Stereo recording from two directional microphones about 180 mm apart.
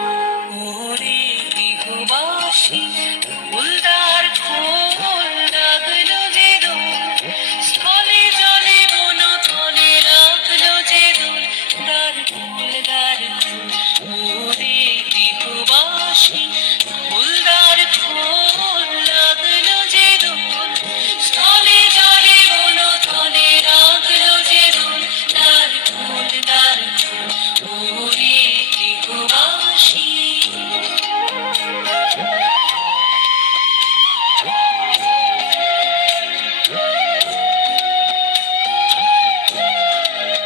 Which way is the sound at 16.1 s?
50° right (ahead or behind).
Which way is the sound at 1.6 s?
50° right (ahead or behind).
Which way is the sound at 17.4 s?
25° right (ahead or behind).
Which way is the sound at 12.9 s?
30° right (ahead or behind).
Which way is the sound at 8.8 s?
25° right (ahead or behind).